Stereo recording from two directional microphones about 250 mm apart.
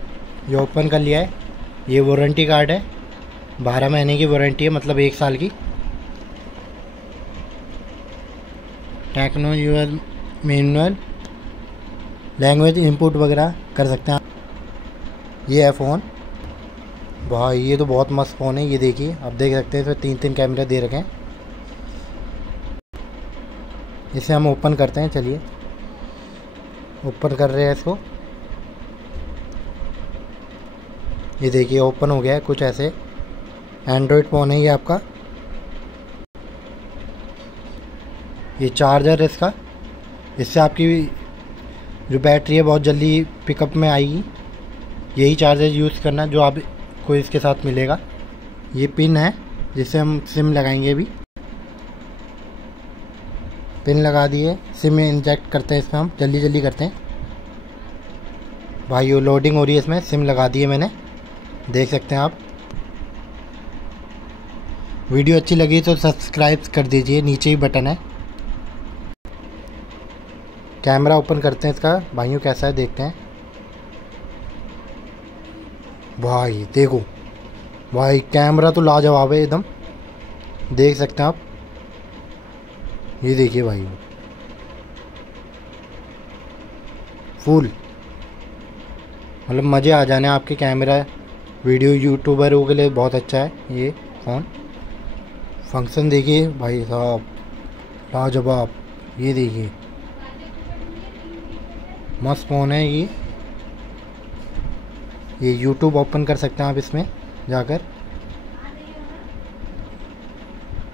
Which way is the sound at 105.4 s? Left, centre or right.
Centre.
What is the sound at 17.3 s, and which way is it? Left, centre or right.
A man's voice, centre.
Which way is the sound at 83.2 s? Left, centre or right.
Centre.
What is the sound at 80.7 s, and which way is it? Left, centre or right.
Speech, centre.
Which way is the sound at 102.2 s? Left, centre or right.
Centre.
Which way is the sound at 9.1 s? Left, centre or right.
Centre.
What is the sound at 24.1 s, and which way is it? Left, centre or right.
Speech, centre.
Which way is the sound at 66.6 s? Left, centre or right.
Centre.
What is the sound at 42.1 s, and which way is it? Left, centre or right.
Speech, centre.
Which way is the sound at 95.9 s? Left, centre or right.
Centre.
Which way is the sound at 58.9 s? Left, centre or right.
Centre.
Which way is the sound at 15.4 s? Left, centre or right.
Centre.